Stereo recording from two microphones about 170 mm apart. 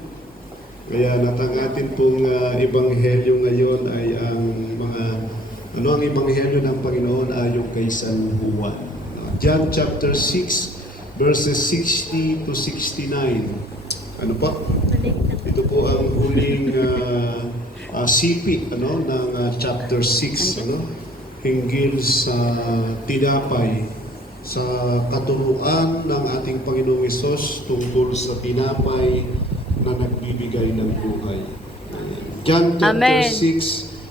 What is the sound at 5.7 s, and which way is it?
A man's voice, 55° left (ahead or behind).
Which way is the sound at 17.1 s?
60° left (ahead or behind).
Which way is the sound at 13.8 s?
70° left (ahead or behind).